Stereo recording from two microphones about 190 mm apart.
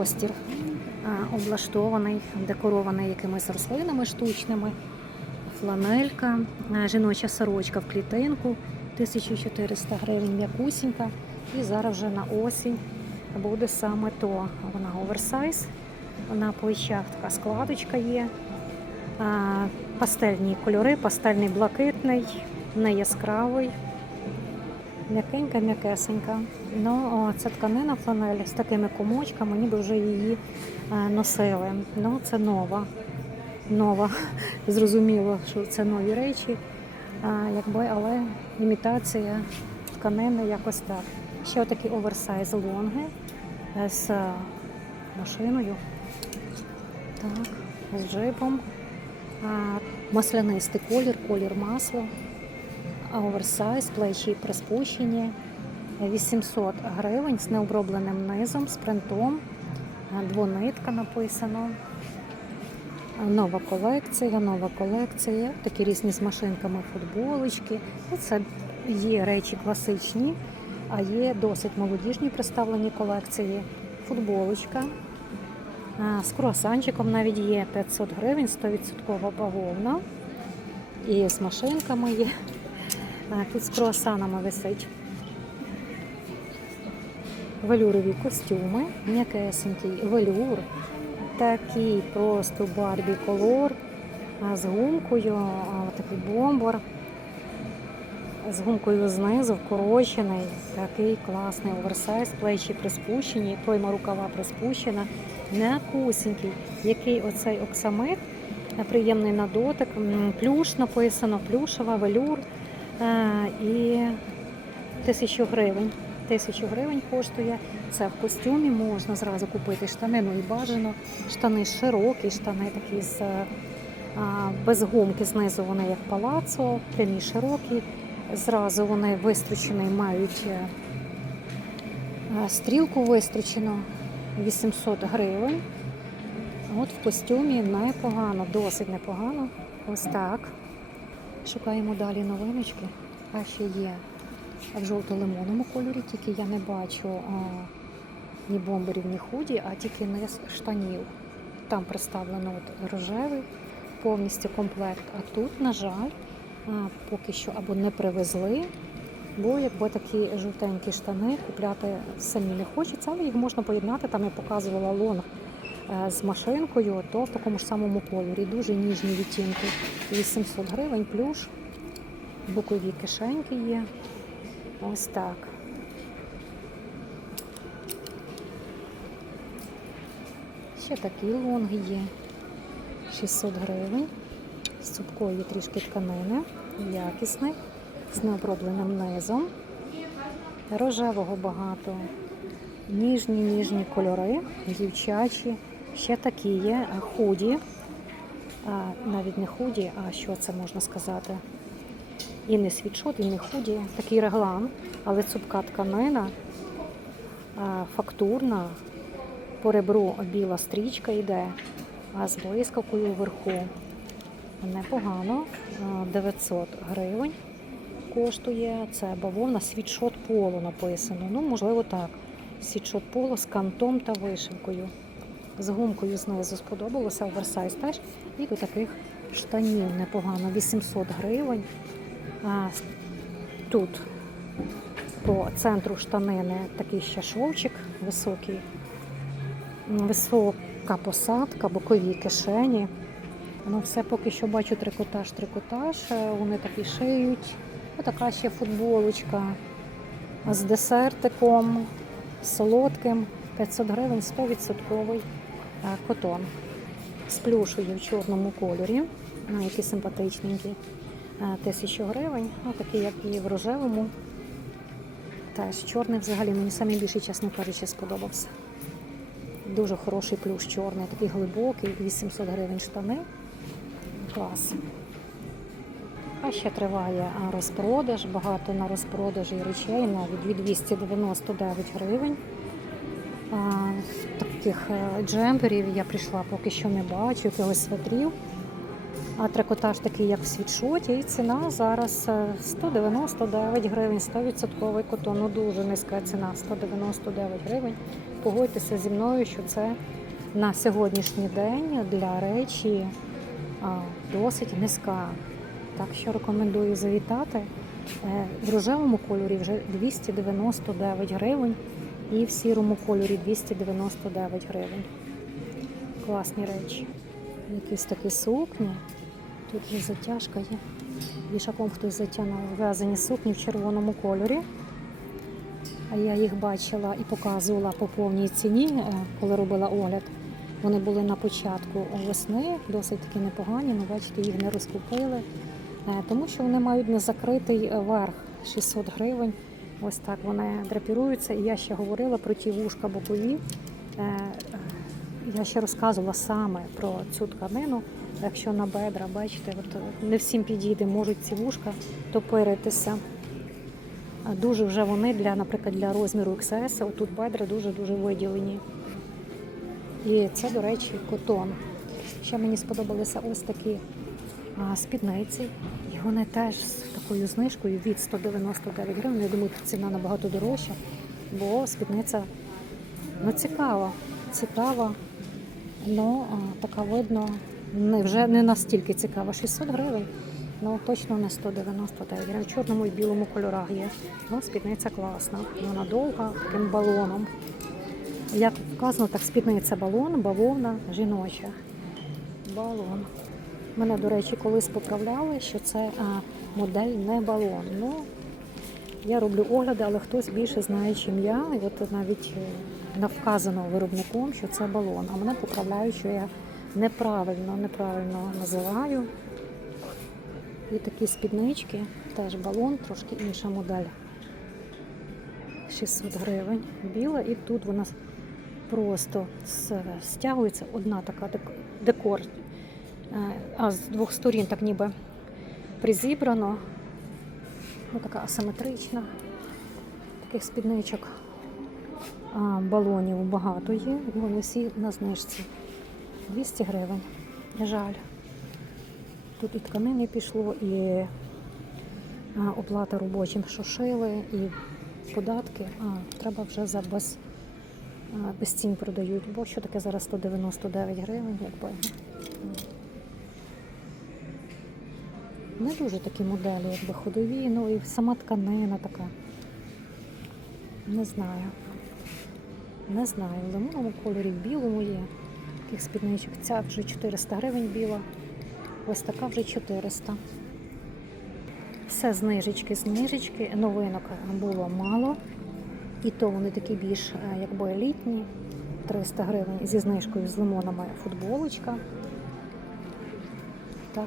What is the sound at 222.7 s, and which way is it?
Speech, 30° left (ahead or behind).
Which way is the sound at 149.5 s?
15° right (ahead or behind).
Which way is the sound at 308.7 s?
15° right (ahead or behind).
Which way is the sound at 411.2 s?
25° right (ahead or behind).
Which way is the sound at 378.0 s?
15° right (ahead or behind).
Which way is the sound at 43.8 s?
10° right (ahead or behind).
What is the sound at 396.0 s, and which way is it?
Speech, 25° right (ahead or behind).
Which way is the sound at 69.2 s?
15° right (ahead or behind).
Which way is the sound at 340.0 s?
10° right (ahead or behind).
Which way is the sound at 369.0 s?
10° right (ahead or behind).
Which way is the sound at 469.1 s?
10° right (ahead or behind).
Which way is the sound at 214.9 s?
Centre (ahead or behind).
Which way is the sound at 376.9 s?
25° right (ahead or behind).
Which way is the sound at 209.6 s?
5° right (ahead or behind).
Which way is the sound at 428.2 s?
15° right (ahead or behind).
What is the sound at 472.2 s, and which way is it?
A woman's voice, 10° right (ahead or behind).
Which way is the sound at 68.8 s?
15° right (ahead or behind).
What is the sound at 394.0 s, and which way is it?
Speech, 10° right (ahead or behind).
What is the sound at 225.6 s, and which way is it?
Speech, 20° right (ahead or behind).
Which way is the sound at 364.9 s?
10° right (ahead or behind).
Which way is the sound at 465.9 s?
15° right (ahead or behind).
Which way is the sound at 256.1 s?
15° right (ahead or behind).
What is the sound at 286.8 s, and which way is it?
Speech, 15° right (ahead or behind).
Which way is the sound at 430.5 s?
15° right (ahead or behind).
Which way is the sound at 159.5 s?
15° right (ahead or behind).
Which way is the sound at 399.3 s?
15° right (ahead or behind).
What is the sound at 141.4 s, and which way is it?
Speech, 20° right (ahead or behind).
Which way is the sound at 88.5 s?
10° right (ahead or behind).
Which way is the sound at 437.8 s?
10° right (ahead or behind).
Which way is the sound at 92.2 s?
10° right (ahead or behind).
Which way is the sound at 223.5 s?
Centre (ahead or behind).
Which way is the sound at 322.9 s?
10° right (ahead or behind).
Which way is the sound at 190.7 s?
5° right (ahead or behind).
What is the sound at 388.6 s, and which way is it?
Speech, 10° right (ahead or behind).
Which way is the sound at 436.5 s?
20° right (ahead or behind).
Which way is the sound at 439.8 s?
15° right (ahead or behind).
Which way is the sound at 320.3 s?
15° right (ahead or behind).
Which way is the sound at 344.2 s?
15° right (ahead or behind).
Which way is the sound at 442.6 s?
10° right (ahead or behind).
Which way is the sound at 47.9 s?
15° right (ahead or behind).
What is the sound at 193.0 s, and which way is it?
Speech, 15° right (ahead or behind).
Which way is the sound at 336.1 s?
20° right (ahead or behind).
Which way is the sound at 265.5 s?
15° right (ahead or behind).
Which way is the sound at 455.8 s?
20° right (ahead or behind).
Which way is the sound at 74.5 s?
15° right (ahead or behind).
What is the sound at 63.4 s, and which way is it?
A woman's voice, 15° right (ahead or behind).